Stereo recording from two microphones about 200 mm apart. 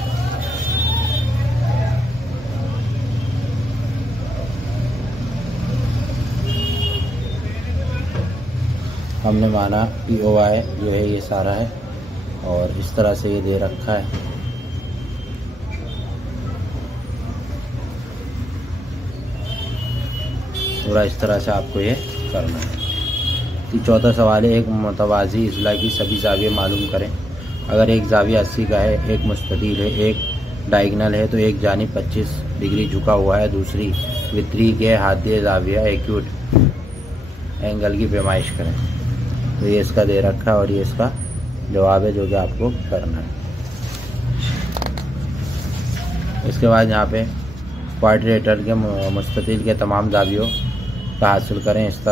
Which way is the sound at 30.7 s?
5° right (ahead or behind).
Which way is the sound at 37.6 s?
5° right (ahead or behind).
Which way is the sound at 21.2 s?
Centre (ahead or behind).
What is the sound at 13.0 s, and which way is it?
A man's voice, 25° right (ahead or behind).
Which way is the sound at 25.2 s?
Centre (ahead or behind).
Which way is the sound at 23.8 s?
15° right (ahead or behind).